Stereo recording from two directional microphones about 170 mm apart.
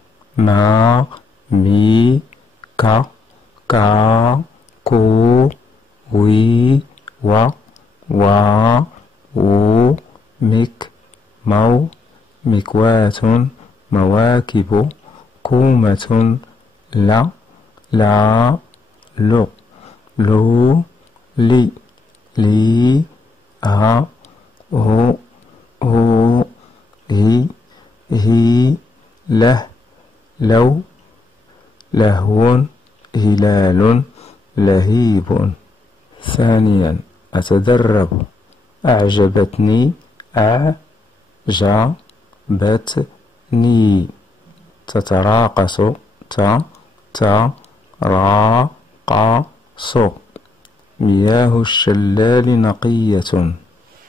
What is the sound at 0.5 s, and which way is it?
Speech, 25° left (ahead or behind).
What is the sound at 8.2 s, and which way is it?
Speech, 30° left (ahead or behind).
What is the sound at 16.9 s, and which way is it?
Speech, 25° left (ahead or behind).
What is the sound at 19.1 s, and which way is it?
Speech, 25° left (ahead or behind).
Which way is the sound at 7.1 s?
30° left (ahead or behind).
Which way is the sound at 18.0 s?
25° left (ahead or behind).